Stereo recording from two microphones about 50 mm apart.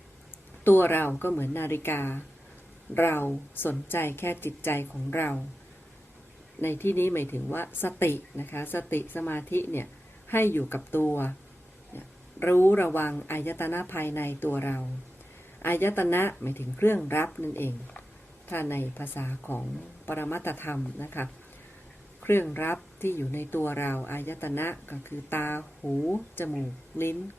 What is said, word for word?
ตัวเราก็เหมือนนาฬิกาเราสนใจแค่จิตใจของเราในที่นี้หมายถึงว่าสตินะคะสติสมาธิเนี่ยให้อยู่กับตัวรู้ระวังอายตนะภายในตัวเราอายตนะหมายถึงเครื่องรับนั่นเองถ้าในภาษาของปรมัตถธรรมนะคะเครื่องรับที่อยู่ในตัวเราอายตนะก็คือตาหูจมูกลิ้น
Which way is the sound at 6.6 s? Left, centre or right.
Left.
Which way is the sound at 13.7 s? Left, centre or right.
Left.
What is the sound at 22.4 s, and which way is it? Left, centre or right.
Speech, left.